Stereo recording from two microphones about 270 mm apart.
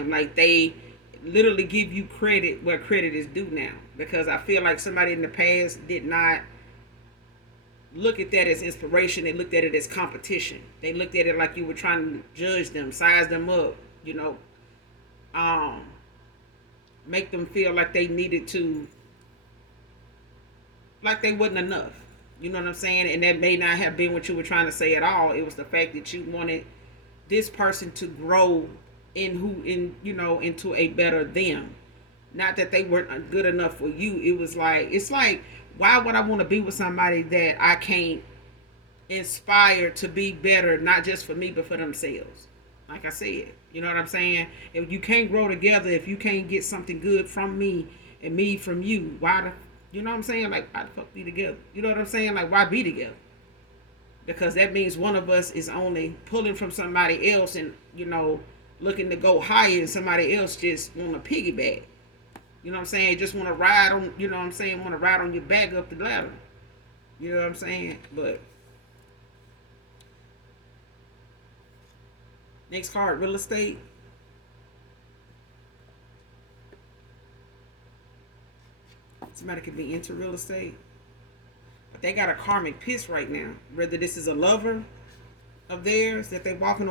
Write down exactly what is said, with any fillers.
Like, they literally give you credit where credit is due now, because I feel like somebody in the past did not look at that as inspiration. They looked at it as competition. They looked at it like you were trying to judge them, size them up, you know, um, make them feel like they needed to, like they wasn't enough. You know what I'm saying? And that may not have been what you were trying to say at all. It was the fact that you wanted this person to grow in who, in, you know, into a better them. Not that they weren't good enough for you. It was like, it's like, why would I want to be with somebody that I can't inspire to be better, not just for me, but for themselves? Like I said, you know what I'm saying? If you can't grow together, if you can't get something good from me and me from you, why the, you know what I'm saying? Like, why the fuck be together? You know what I'm saying? Like, why be together? Because that means one of us is only pulling from somebody else and, you know, looking to go higher, and somebody else just want to piggyback. You know what I'm saying? Just want to ride on, you know what I'm saying? Want to ride on your back up the ladder. You know what I'm saying? But next card, real estate. Somebody could be into real estate, but they got a karmic piss right now. Whether this is a lover of theirs that they're walking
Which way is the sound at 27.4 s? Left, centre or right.
Left.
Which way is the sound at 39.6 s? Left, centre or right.
Left.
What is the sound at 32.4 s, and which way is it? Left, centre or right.
A woman's voice, left.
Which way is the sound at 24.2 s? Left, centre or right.
Left.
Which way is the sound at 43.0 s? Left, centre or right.
Left.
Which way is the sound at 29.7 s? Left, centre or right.
Left.